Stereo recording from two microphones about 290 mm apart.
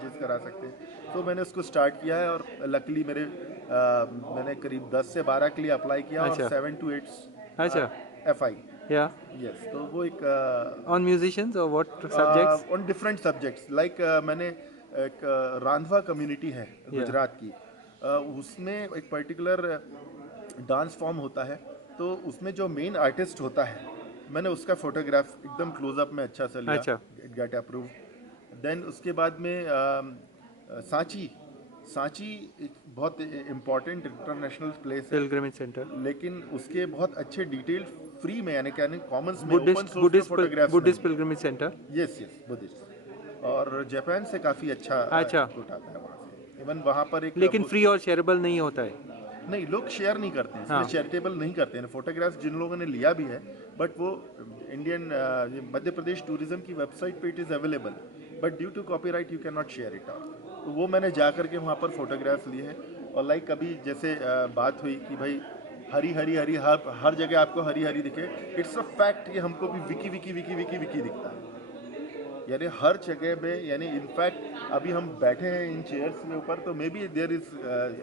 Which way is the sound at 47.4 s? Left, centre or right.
Centre.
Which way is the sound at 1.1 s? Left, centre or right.
Centre.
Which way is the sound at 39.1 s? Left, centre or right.
Centre.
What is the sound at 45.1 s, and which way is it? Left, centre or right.
A man's voice, centre.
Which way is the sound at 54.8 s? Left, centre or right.
Centre.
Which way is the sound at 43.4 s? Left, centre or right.
Centre.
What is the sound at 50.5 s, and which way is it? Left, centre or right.
A man's voice, centre.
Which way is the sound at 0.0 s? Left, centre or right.
Centre.